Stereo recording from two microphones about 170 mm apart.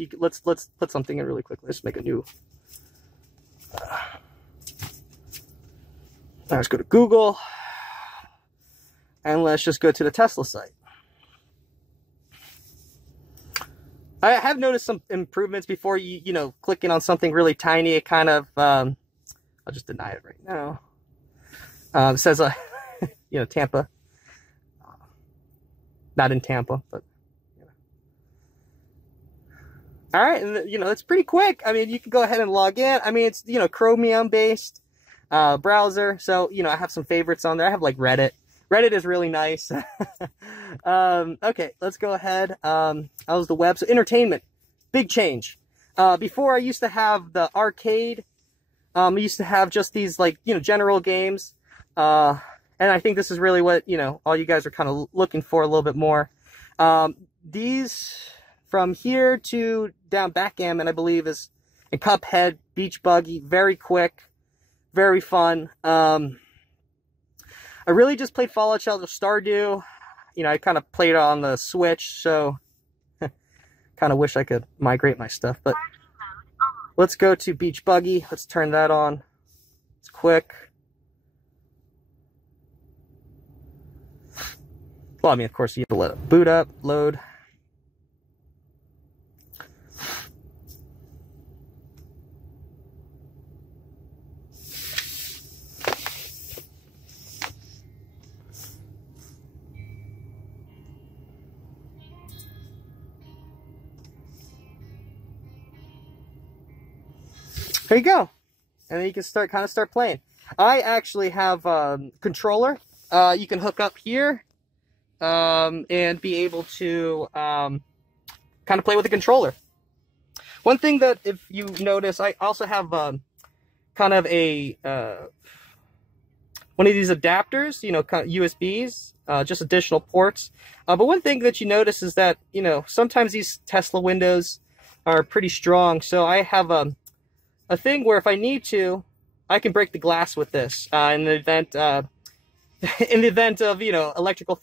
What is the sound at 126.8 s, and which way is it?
Speech, 10° left (ahead or behind).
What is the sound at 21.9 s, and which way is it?
A man's voice, 10° left (ahead or behind).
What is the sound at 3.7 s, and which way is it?
Dog, 10° left (ahead or behind).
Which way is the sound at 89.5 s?
10° left (ahead or behind).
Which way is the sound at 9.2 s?
5° left (ahead or behind).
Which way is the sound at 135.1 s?
Centre (ahead or behind).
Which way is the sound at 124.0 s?
10° left (ahead or behind).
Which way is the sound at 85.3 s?
15° left (ahead or behind).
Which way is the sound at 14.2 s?
5° left (ahead or behind).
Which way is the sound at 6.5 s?
5° left (ahead or behind).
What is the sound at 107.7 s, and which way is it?
Speech, 20° left (ahead or behind).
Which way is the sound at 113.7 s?
5° left (ahead or behind).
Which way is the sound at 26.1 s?
10° left (ahead or behind).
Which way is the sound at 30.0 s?
10° left (ahead or behind).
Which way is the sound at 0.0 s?
5° left (ahead or behind).